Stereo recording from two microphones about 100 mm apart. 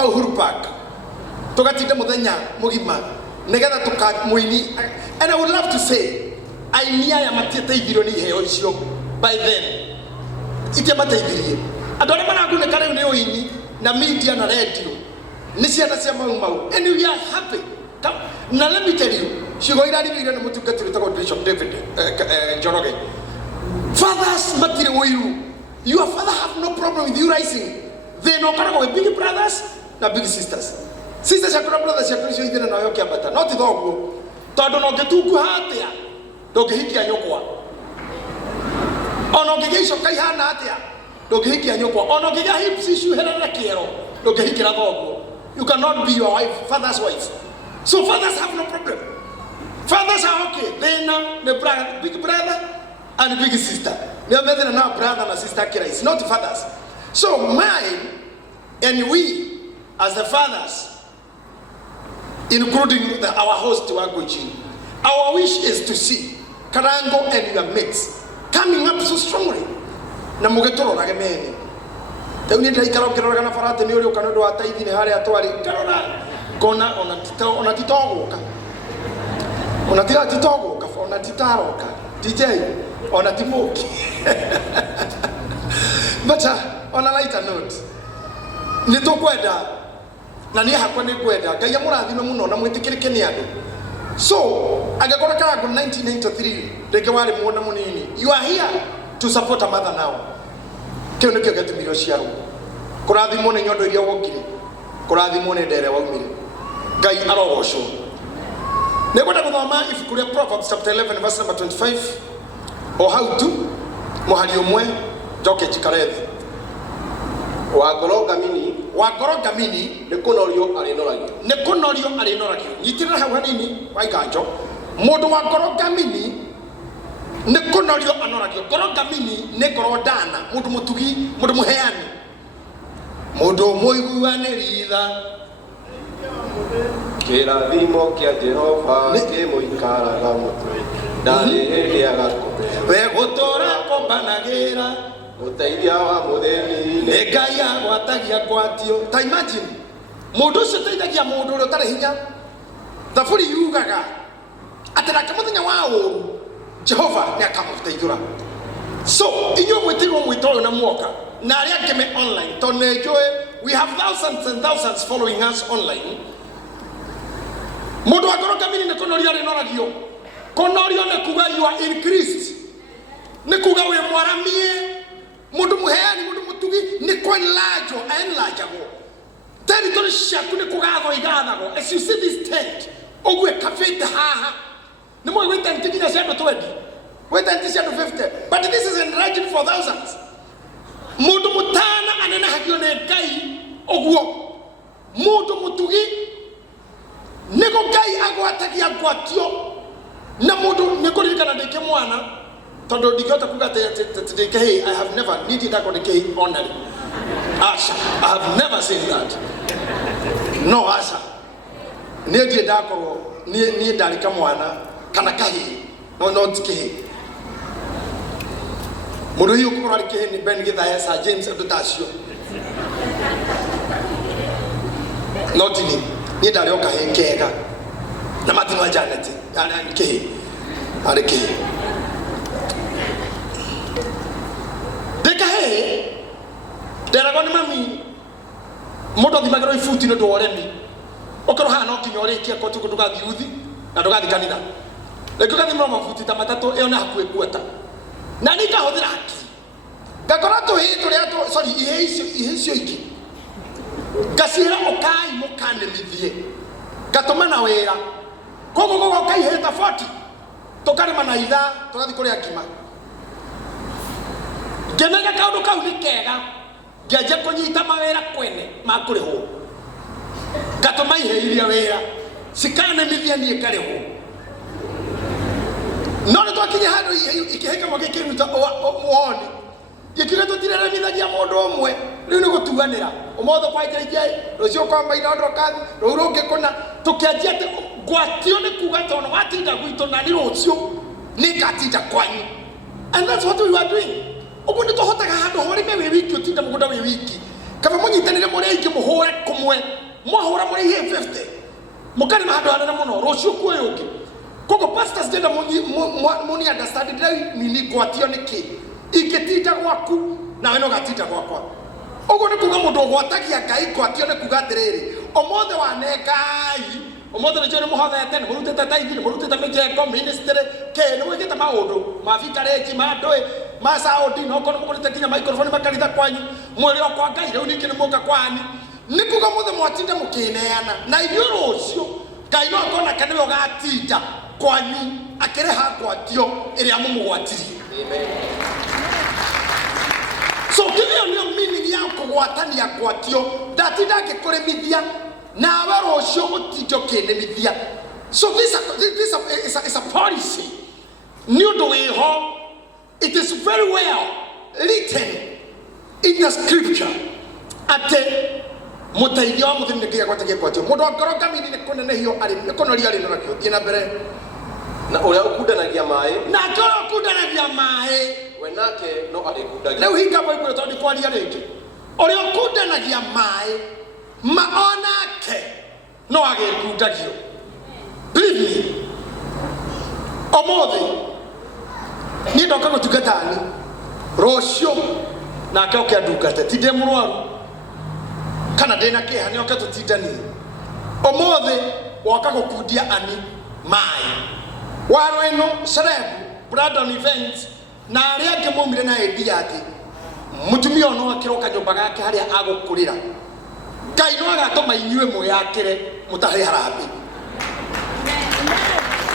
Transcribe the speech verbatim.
Uhuru Park tugatinda muthenya mugima nigetha tuka muini. And I would love to say ainia ya matieteithiro ni heo icio by then itia mateithirie andu aria maraguneka riu ni uini na media na radio ni ciana cia mau mau, and we are happy. Now let me tell you, ciugo irari wire na mutungati witagwo Bishop David Njoroge, fathers matire uiru. Your father have no problem with you rising. They no karago with big brothers na big sisters. Sisters yakura brothers yakurisho ithina na yo kiambata no ti thoguo tondu no ngetungu hatia ndungihikia nyukwa ono ngigeisho kai hana hatia ndungihikia nyukwa ono ngiga hips issue herera kiero ndungihikira thoguo. You cannot be your wife, father's wife. So fathers have no problem. Fathers are okay. They know the brother, big brother and big sister. They are better than our brother and sister kira. It's not fathers. So mine and we as the fathers, including the, our host Wagoji, our wish is to see Karango and your mates coming up so strongly. Na mugetoro na gemeni. Teuni dai karo kero kana farate ni uri ukanodo ataithi ni hali atwari karona kona ona tito ona titogoka ona tira titogoka ona titaroka D J ona timoki. But uh, on a lighter note, nito kwenda na ni hakwa ni kwenda ngai amurathime muno na mwitikirike ni andu. So agakora karago nineteen ninety-three reke wari muona munini, you are here to support a mother now. Kio nikio gatumiro ciaro kurathimo ni nyondo iria wokire kurathimo ni ndere waumire ngai arogocwo. Nekwenda guthoma ibuku ria Proverbs chapter eleven verse number twenty-five o how to muhari umwe joke chikarethi wagoroga mini wagoroga mini nikunorio arinoragio nikunorio arinoragio nyitirira hau hanini waiganjo mundu wagoroga mini nikunorio anoragio. Goroga mini ne gorodana mundu mutugi mundu muheani mundu muiguane ritha kirathimo kia Jehova ke muikaraga mutwe ndari agakombe we gutora kombanagira uteithia wa mutheni ne ngai agwatagia kwatio. Ta imagine mundu ucio teithagia mundu uri utari hinya thaburi yugaga atiraka muthenya wa uru Jehova ni akamuteithura. So inyo mwitirwo mwitoro na mwoka na aria ngeme online tonejoe we have thousands and thousands following us online. Mundu agoroka mini ne konorio ari noragio konorio ne kuga you are increased ne kuga we mwaramie mundu muheani mundu mutugi ni ko enlarge enlarge go territory shaku ne kuga go igathago. As you see this tent ogwe kafete haha ni mo we tent kina cia twenty we tent cia fifty, but this is enlarging for thousands. Mundu mutana anena hakio ne ngai ogwo mundu mutugi nego ngai agwatagia gwatio na mundu niko rikana ndike mwana tondo digota kugate ndike. Hey, I have never needed that ndike honoring Asha. I have never seen that. No Asha. ne die da koro ne ne dalika mwana kana kahi no no tike modo yo ko ralike ni ben gida ya sa James dotation no tini ni dalio ka he keka na matino Janet ala ke ala ke de ka he de la goni mami moto di magaro ifuti no do oremi okoro ha no kinyore kia ko tukutuka giuthi na doga di kanida le ko kani mama futi tamatato e ona hakwe kuota nani ka hodira haki gakora to he to leto sorry ihe isio ihe isio iki gasira okai mo kane midie gatoma na wera kogo gogo kai heta forty to kare mana ida to gadi kore akima genega kaudo kaudi kega gaje konyita mawera kwene makure ho gatoma ihe iria wera sikane midie ni kare ho no to akinya hado ikiheka mo kekenu ta ooni ikire to tirera mithagia mundu omwe riu ni gutuganira umotho kwa ije rucio kwa maina ndo kathi ruruke kuna tukianjia ati gwatio ni kuga tono watinda gwito na ni rucio ni gatinda kwanyu, and that's what we are doing. Ugundi to hotaga hado hori me we wiki utinda mugunda we wiki kama munyitanire muri iki muhore kumwe muhora muri he fifty mukari mahado ana muno rucio kwa yoke koko pastors denda muni muni understand dai nini gwatio ni ki iketita gwaku na weno gatita gwakwa ogo ne kuga mundu gwatagia ngai gwatio ne kuga atiriri omothe wa nekai omothe ne jore muhothete ne murutete taithire murutete mejeko ministry ke ne wegeta maundu mafikareki mandoe masaudi no kono mukorete kinya microphone makanitha kwanyu mwere okwa ngai riu niki ne muka kwani ni kuga muthe mwatinde mukineana na irio rucio ngai no kona kanwe ogatinda kwanyu akireha gwatio iria mumugwatirie. Amen. So kile ndio meaning ya kugwatania gwatio datinda ngikore mithia na wero cio utijo kene mithia. So this this is a, is a policy new do we ho. It is very well written in the scripture ate mutaithio muthinde kia gwatagia gwatio mundu akoroka mini ne konene hiyo ari ne konori ari no rakio dina bere na uria ukudanagia mai na kora ukudanagia mai wenake no alikudagia leo hika Bible todi kwa dia rege uria ukudanagia mai maonake no agekudagio. Believe me omothe ni ndoka gutugatani rocio na akauke adukate tinde murwaru kana dena keha ni okato tidani omothe waka gukudia ani mai waro eno serebu brother event na aria ngemomire na edia ati mutumia ono akiroka nyumba gake haria agukurira ngai no agatoma inyue mo yakire mutahe harabi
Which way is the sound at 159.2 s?
30° right (ahead or behind).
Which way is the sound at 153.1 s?
25° right (ahead or behind).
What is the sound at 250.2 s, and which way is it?
A man's voice, 25° right (ahead or behind).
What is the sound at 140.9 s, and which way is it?
A man's voice, 25° right (ahead or behind).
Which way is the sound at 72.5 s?
25° right (ahead or behind).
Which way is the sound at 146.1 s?
25° right (ahead or behind).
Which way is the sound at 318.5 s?
30° right (ahead or behind).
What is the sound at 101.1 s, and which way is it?
A man's voice, 25° right (ahead or behind).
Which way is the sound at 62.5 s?
30° right (ahead or behind).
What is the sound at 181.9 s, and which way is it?
A man's voice, 25° right (ahead or behind).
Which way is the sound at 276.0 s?
25° right (ahead or behind).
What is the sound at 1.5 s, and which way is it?
A man's voice, 25° right (ahead or behind).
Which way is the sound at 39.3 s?
25° right (ahead or behind).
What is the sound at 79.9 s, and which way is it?
A man's voice, 25° right (ahead or behind).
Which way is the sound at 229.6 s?
30° right (ahead or behind).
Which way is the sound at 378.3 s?
25° right (ahead or behind).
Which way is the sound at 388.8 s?
25° right (ahead or behind).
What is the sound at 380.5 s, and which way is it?
A man's voice, 25° right (ahead or behind).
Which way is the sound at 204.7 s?
25° right (ahead or behind).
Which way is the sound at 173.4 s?
25° right (ahead or behind).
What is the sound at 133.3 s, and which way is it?
A man's voice, 25° right (ahead or behind).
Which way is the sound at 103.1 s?
30° right (ahead or behind).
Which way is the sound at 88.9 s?
25° right (ahead or behind).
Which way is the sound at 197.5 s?
30° right (ahead or behind).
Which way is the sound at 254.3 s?
30° right (ahead or behind).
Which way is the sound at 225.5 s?
25° right (ahead or behind).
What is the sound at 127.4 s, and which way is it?
A man's voice, 25° right (ahead or behind).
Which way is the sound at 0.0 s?
30° right (ahead or behind).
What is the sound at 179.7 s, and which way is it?
Speech, 30° right (ahead or behind).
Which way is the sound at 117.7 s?
30° right (ahead or behind).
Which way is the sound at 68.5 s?
25° right (ahead or behind).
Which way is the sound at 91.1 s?
30° right (ahead or behind).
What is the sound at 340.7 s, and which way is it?
Speech, 25° right (ahead or behind).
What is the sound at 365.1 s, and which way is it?
A man's voice, 30° right (ahead or behind).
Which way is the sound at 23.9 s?
30° right (ahead or behind).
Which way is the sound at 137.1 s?
30° right (ahead or behind).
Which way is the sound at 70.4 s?
30° right (ahead or behind).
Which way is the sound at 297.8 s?
25° right (ahead or behind).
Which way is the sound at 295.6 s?
25° right (ahead or behind).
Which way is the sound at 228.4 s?
25° right (ahead or behind).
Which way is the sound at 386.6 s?
25° right (ahead or behind).